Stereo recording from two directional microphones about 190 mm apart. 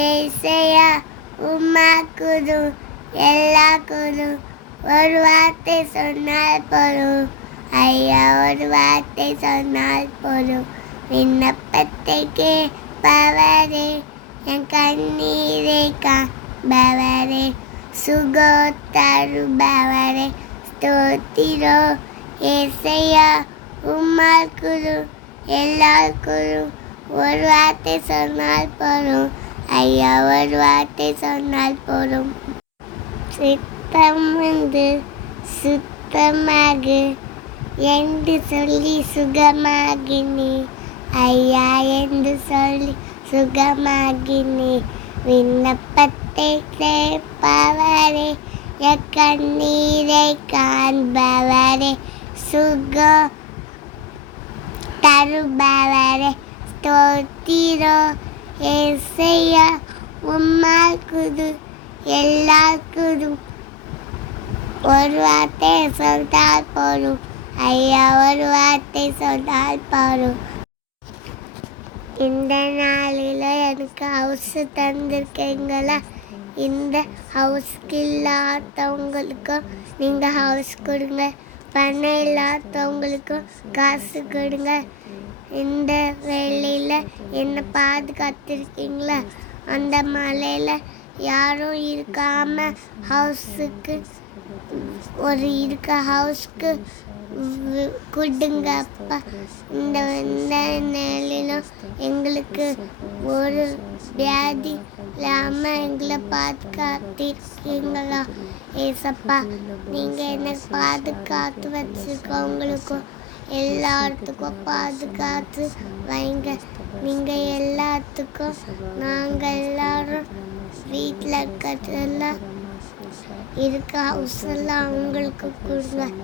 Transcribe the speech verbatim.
యేసయ్య உமாக்குது எல்லாக்குது ஒரு வார்த்தை சொன்னால் போதும் ஐயா ஒரு வார்த்தை சொன்னால் போதும் விண்ணப்பத்தை கேட்பவரே என் கண்ணீரை காண்பவரே சுகம் தருபவரே ஸ்தோத்திரோ యేసయ్య உமாக்குது எல்லாக்குது ஒரு வார்த்தை சொன்னால் போதும் ஐயா ஒரு வார்த்தை சொன்னால் போதும் சித்தம் வந்து சுத்தமாக என்று சொல்லி சுகமாகினி ஐயா என்று சொல்லி சுகமாகினி விண்ணப்பத்தை கேட்பவரே என் கண்ணீரை காண்பவரே சுகம் தருபவரே ஸ்தோத்திரோ యేసయ్య உமாக்குது எல்லாக்குது ஒரு வார்த்தை சொன்னால் போதும் ஐயா ஒரு வார்த்தை சொன்னால் போதும் இந்த நாளில் எனக்கு ஹவுஸ் தந்திருக்கீங்களா இந்த ஹவுஸ்க்கு இல்லாதவங்களுக்கும் நீங்கள் ஹவுஸ் கொடுங்க பணம் இல்லாதவங்களுக்கும் காசு கொடுங்க இந்த வேலையில் என்னை பாதுகாத்திருக்கீங்களா அந்த மலையில் யாரும் இருக்காமல் ஹவுஸுக்கு ஒரு இருக்க ஹவுஸ்க்கு கொடுங்க அப்பா இந்த எந்த நிலையிலும் எங்களுக்கு ஒரு வியாதி இல்லாமல் எங்களை பாதுகாத்திருக்கீங்களா ஏசப்பா நீங்கள் என்னை பாதுகாத்து வச்சுருக்கவங்களுக்கும் எல்லாத்துக்கும் பாதுகாத்து வைங்க நீங்கள் எல்லாத்துக்கும் நாங்கள் எல்லாரும் வீட்டில் இருக்கிறதெல்லாம் இருக்க ஹவுஸ் எல்லாம் அவங்களுக்கு கொடுங்க.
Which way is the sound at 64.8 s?
30° right (ahead or behind).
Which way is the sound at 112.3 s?
30° right (ahead or behind).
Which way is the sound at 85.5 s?
35° right (ahead or behind).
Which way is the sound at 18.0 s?
55° right (ahead or behind).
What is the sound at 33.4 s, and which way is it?
Child singing, 30° right (ahead or behind).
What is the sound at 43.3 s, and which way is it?
A child's voice, 30° right (ahead or behind).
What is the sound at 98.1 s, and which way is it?
Child singing, 35° right (ahead or behind).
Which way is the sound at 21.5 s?
40° right (ahead or behind).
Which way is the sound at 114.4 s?
30° right (ahead or behind).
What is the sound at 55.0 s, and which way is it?
Child singing, 30° right (ahead or behind).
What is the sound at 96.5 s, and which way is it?
Speech, 30° right (ahead or behind).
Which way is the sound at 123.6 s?
35° right (ahead or behind).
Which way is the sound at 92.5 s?
45° right (ahead or behind).